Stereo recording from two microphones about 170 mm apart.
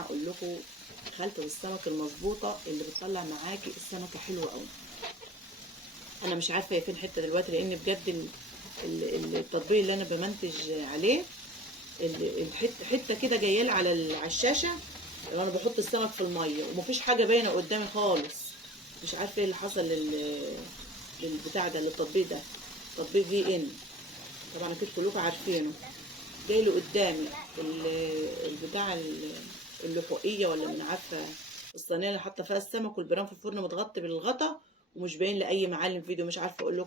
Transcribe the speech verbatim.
اقول لكم خلطه السمك المظبوطه اللي بتطلع معاكي السمكه حلوه قوي. انا مش عارفه هي فين حته دلوقتي، لان بجد التطبيق اللي انا بمنتج عليه الحته حته كده جايه لي على على الشاشه لما انا بحط السمك في الميه ومفيش حاجه باينه قدامي خالص. مش عارفه ايه اللي حصل لل للبتاع ده، للتطبيق ده، تطبيق في ان طبعا اكيد كلكم عارفينه. جاي له قدامي البتاع اللحوقيه ولا من عارفه الصينيه اللي حاطه فيها السمك والبرام في الفرن متغطي بالغطا ومش باين لي اي معالم فيديو. مش عارفه اقول لكم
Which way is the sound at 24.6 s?
45° right (ahead or behind).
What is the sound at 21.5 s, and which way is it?
Speech, 45° right (ahead or behind).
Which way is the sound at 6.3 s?
40° right (ahead or behind).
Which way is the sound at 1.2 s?
40° right (ahead or behind).